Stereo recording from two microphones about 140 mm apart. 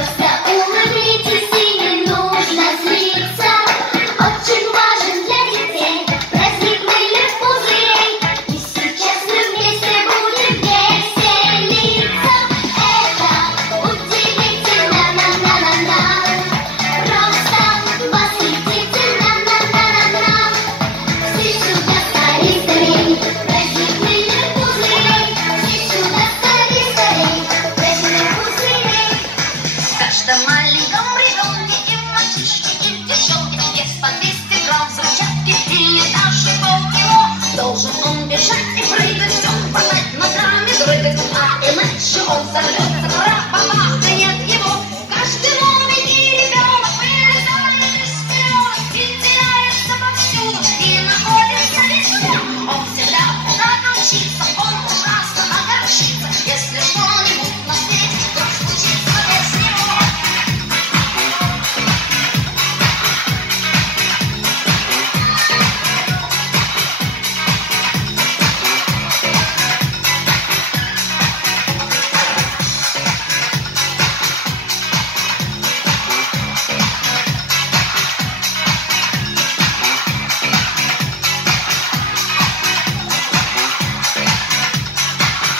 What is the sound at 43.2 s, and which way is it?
Music, 15° left (ahead or behind).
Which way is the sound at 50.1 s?
20° left (ahead or behind).